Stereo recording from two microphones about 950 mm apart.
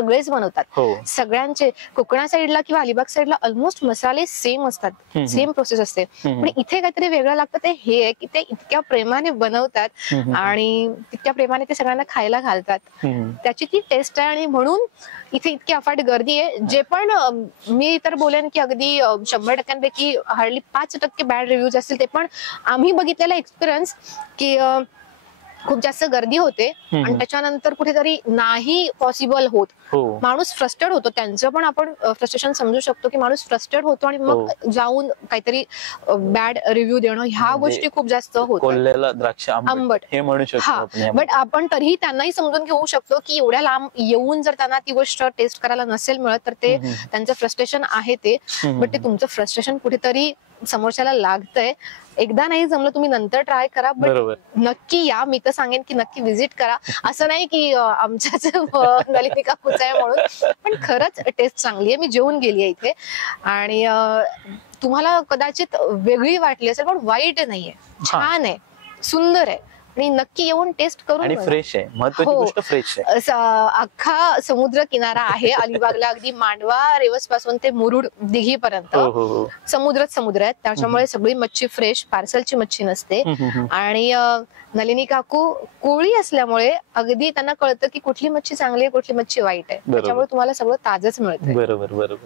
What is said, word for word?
सगळेच बनवतात सगळ्यांचे कोकणा साईडला किंवा अलिबाग साईडला ऑलमोस्ट मसाले सेम असतात सेम प्रोसेस असते पण इथे काहीतरी वेगळं लागतं ते हे आहे की ते इतक्या प्रेमाने बनवतात आणि इतक्या प्रेमाने ते सगळ्यांना खायला घालतात त्याची ती टेस्ट आहे आणि म्हणून इथे इतकी अफाट गर्दी आहे जे पण मी तर बोलेन की अगदी शंभर टक्क्यांपैकी हार्डली पाच टक्के बॅड रिव्ह्यूज असतील ते पण आम्ही बघितलेला एक्सपिरियन्स की खूप जास्त गर्दी होते आणि त्याच्यानंतर कुठेतरी नाही पॉसिबल होत माणूस फ्रस्ट्रेट होतो त्यांचं पण आपण फ्रस्ट्रेशन समजू शकतो की माणूस फ्रस्ट्रेट होतो आणि मग जाऊन काहीतरी बॅड रिव्ह्यू देणं ह्या गोष्टी खूप जास्त होतात आंबट हे म्हणू शकतो बट आपण तरीही त्यांनाही समजून घेऊ शकतो की एवढ्या लांब येऊन जर त्यांना ती गोष्ट टेस्ट करायला नसेल मिळत तर ते त्यांचं फ्रस्ट्रेशन आहे ते बट ते तुमचं फ्रस्ट्रेशन कुठेतरी समोरच्याला लागतंय एकदा नाही जमलं तुम्ही नंतर ट्राय करा बट नक्की या मी तर सांगेन की नक्की व्हिजिट करा असं नाही की आमच्याच नलिनी काकूच आहे म्हणून पण खरंच टेस्ट चांगली आहे मी जेवून गेली आहे इथे आणि तुम्हाला कदाचित वेगळी वाटली असेल पण वाईट नाहीये छान आहे सुंदर आहे आणि नक्की येऊन टेस्ट करून आणि फ्रेश आहे महत्त्वाची गोष्ट फ्रेश आहे अख्खा समुद्र किनारा आहे अलिबागला अगदी मांडवा रेवस पासून ते मुरुड दिघीपर्यंत समुद्रच समुद्र आहे त्याच्यामुळे सगळी मच्छी फ्रेश पार्सलची मच्छी नसते आणि नलिनी काकू कोळी असल्यामुळे अगदी त्यांना कळतं की कुठली मच्छी चांगली आहे कुठली मच्छी वाईट आहे त्याच्यामुळे तुम्हाला सगळं ताजंच मिळतं बरोबर बरोबर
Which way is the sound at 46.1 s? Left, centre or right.
Left.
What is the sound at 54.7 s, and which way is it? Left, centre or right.
A woman's voice, left.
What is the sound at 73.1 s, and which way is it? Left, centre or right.
A woman's voice, left.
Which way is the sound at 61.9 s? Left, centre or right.
Left.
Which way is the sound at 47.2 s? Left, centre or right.
Left.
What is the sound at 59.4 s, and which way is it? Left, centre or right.
Speech, left.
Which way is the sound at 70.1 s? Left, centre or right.
Left.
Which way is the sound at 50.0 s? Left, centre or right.
Left.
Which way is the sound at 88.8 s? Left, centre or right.
Left.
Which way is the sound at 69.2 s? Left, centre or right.
Left.